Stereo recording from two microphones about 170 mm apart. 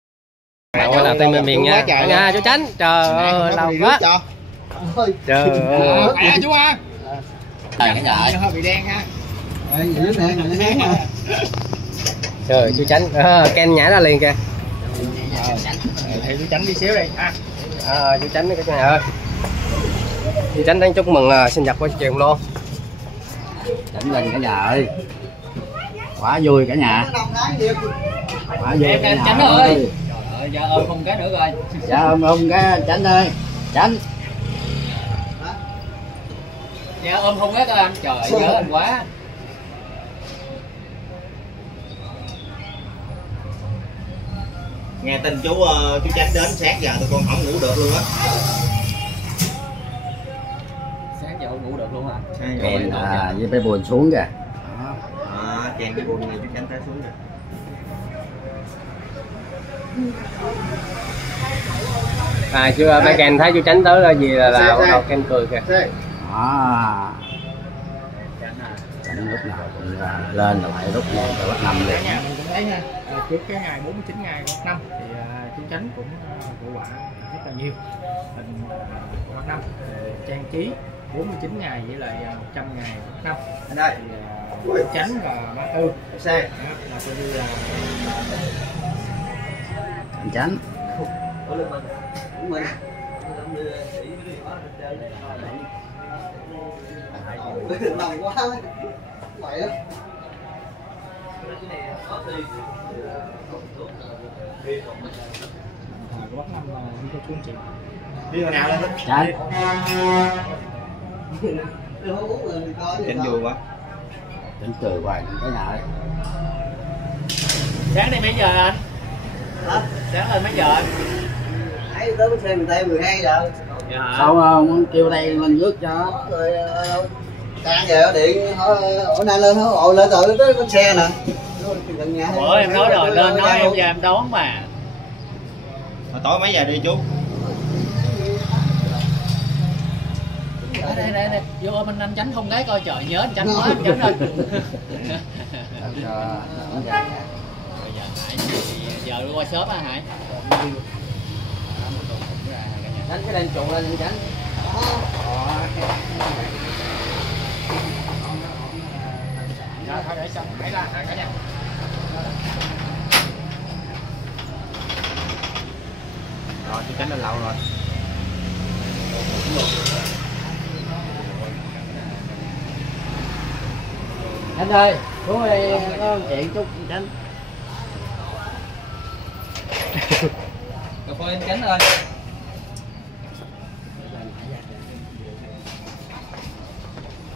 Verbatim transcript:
Bạn quay lại tên bên miền nha. Nha chú Chánh. Trời ơi lâu quá. Trời ơi. Khỏe chú ha. Cái nhợ hơi bị đen ha. Trời chú Chánh. À, Ken nhảy ra liền kìa. Thì chú Chánh đi xíu đi ha. À, chú Chánh cái này ơi. Chú Chánh đang chúc mừng uh, sinh nhật của Trường luôn. Chánh lên cả nhà ơi. Quá vui cả nhà. Quá vui cả nhà. Chánh ơi. Trời ơi, dạ ôm không cái nữa rồi. Dạ ôm không cái Chánh ơi. Chánh. Dạ ôm không cái anh. Trời ơi, nhớ anh quá. Nghe tin chú uh, chú Chánh đến sáng giờ tụi con không ngủ được luôn á. Sáng giờ không ngủ được luôn hả? Chèn à, với cái buồn xuống kìa. À, chèn cái buồn này chú Chánh té xuống kìa. À chú bé Ken thấy chú Chánh tới là gì là là bắt đầu Ken cười kìa. À. Chánh lúc nào cũng lên rồi phải lúc này rồi bắt năm liền. Thấy ha, trước cái ngày bốn mươi chín ngày một năm thì uh, chú Chánh cũng phụ họa rất là nhiều hình uh, một năm trang trí bốn mươi chín ngày với lại uh, một trăm ngày một năm. Ở đây thì uh, Chánh và Ba Tư xe là tôi đi uh, Chánh lòng quá vậy đó. Đi hồi nào lên Chánh. Chánh vui quá. Chánh cười hoài cái nhà ơi. Sáng đây mấy giờ anh? Hả? Sáng lên mấy giờ anh? Thấy tới xe mình tay mười hai giờ. Dạ. Sao không kêu đây lên rước cho. Rồi càng về điện ở nay lên nó lên rồi tới con xe nè. Bữa em nói rồi lên nói em giờ em đón mà. Hồi tối mấy giờ đi chú? Ở đây đây đây vô ôm anh anh Chánh không cái coi trời nhớ anh Chánh quá anh Chánh ơi. Bây giờ Hải giờ đi qua shop á Hải. Chánh cái lên trụ lên anh Chánh. Rồi thôi để xong Hải ra cả nhà. Rồi chú Chánh lên lậu rồi. Anh ơi, xuống đây có chuyện chút Chánh. Cà phê anh Chánh ơi.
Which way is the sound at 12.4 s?
15° left (ahead or behind).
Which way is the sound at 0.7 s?
70° right (ahead or behind).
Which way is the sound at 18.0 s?
5° right (ahead or behind).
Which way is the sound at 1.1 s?
60° right (ahead or behind).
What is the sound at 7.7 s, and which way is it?
Speech, 30° right (ahead or behind).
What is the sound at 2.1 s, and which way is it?
Speech, centre (ahead or behind).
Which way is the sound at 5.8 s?
50° right (ahead or behind).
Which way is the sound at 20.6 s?
Centre (ahead or behind).